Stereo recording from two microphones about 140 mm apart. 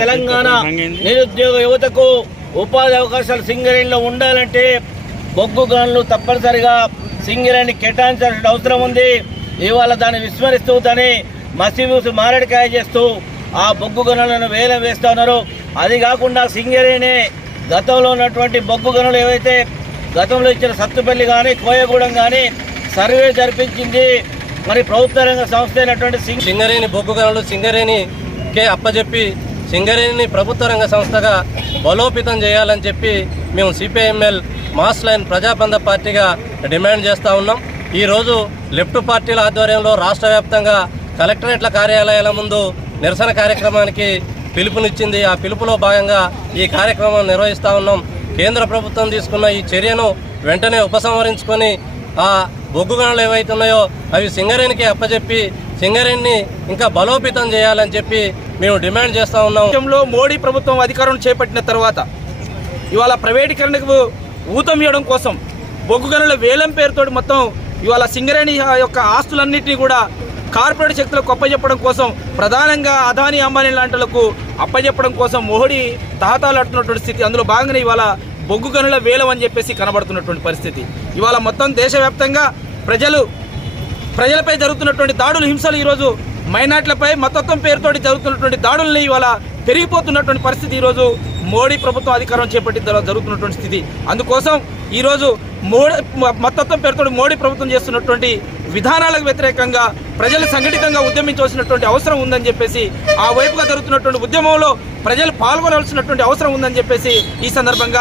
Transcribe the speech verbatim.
తెలంగాణ నిరుద్యోగ యువతకు ఉపాధి అవకాశాలు సింగరేణిలో ఉండాలంటే బొగ్గు గనులు తప్పనిసరిగా సింగరేణి కేటాయించాల్సిన అవసరం ఉంది. ఇవాళ దాన్ని విస్మరిస్తూ దాన్ని మసిబూసి మారడికాయ చేస్తూ ఆ బొగ్గు గనులను వేలం వేస్తూ ఉన్నారు. అది కాకుండా సింగరేణి గతంలో ఉన్నటువంటి బొగ్గు గనులు ఏవైతే గతంలో ఇచ్చిన సత్తుపల్లి కానీ కోయగూడెం కానీ సర్వే జరిపించింది మరి ప్రభుత్వ రంగ సంస్థ అయినటువంటి సింగరేణి బొగ్గు గనులు సింగరేణికే అప్పచెప్పి సింగరేణిని ప్రభుత్వ రంగ సంస్థగా బలోపేతం చేయాలని చెప్పి మేము సిపిఐఎంఎల్ మాస్ లైన్ ప్రజాబంధ పార్టీగా డిమాండ్ చేస్తూ ఉన్నాం. ఈరోజు లెఫ్ట్ పార్టీల ఆధ్వర్యంలో రాష్ట్ర వ్యాప్తంగా కలెక్టరేట్ల కార్యాలయాల ముందు నిరసన కార్యక్రమానికి పిలుపునిచ్చింది. ఆ పిలుపులో భాగంగా ఈ కార్యక్రమం నిర్వహిస్తూ ఉన్నాం. కేంద్ర ప్రభుత్వం తీసుకున్న ఈ చర్యను వెంటనే ఉపసంహరించుకొని ఆ బొగ్గు గనులు ఏవైతే ఉన్నాయో అవి సింగరేణికి అప్పచెప్పి సింగరేణిని ఇంకా బలోపేతం చేయాలని చెప్పి మేము డిమాండ్ చేస్తూ ఉన్నాం. దేశంలో మోడీ ప్రభుత్వం అధికారం చేపట్టిన తర్వాత ఇవాళ ప్రైవేటీకరణకు ఊతం ఇవ్వడం కోసం బొగ్గు గనుల వేలం పేరుతో మొత్తం ఇవాళ సింగరేణి యొక్క ఆస్తులన్నింటినీ కూడా కార్పొరేట్ శక్తులకు అప్పచెప్పడం కోసం ప్రధానంగా అదానీ అంబానీ లాంటిలకు అప్పచెప్పడం కోసం మోడీ తహతాలాడుతున్నటువంటి స్థితి. అందులో భాగంగానే ఇవాళ బొగ్గు గనుల వేలం అని చెప్పేసి కనబడుతున్నటువంటి పరిస్థితి. ఇవాళ మొత్తం దేశవ్యాప్తంగా ప్రజలు ప్రజలపై జరుగుతున్నటువంటి దాడులు హింసలు ఈరోజు మైనార్టీలపై మతత్వం పేరుతోటి జరుగుతున్నటువంటి దాడుల్ని ఇవాళ పెరిగిపోతున్నటువంటి పరిస్థితి ఈరోజు మోడీ ప్రభుత్వం అధికారం చేపట్టిన తర్వాత జరుగుతున్నటువంటి స్థితి. అందుకోసం ఈరోజు మోడీ మతత్వం పేరుతో మోడీ ప్రభుత్వం చేస్తున్నటువంటి విధానాలకు వ్యతిరేకంగా ప్రజలు సంఘటితంగా ఉద్యమించవలసినటువంటి అవసరం ఉందని చెప్పేసి ఆ వైపుగా జరుగుతున్నటువంటి ఉద్యమంలో ప్రజలు పాల్గొనవలసినటువంటి అవసరం ఉందని చెప్పేసి ఈ సందర్భంగా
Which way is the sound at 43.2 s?
Centre (ahead or behind).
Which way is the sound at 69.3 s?
40° left (ahead or behind).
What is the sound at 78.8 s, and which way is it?
Speech, 40° left (ahead or behind).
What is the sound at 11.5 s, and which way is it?
Speech, 5° right (ahead or behind).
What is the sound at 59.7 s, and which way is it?
Speech, 30° left (ahead or behind).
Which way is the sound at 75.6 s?
40° left (ahead or behind).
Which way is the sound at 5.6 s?
35° left (ahead or behind).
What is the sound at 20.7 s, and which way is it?
Speech, 30° left (ahead or behind).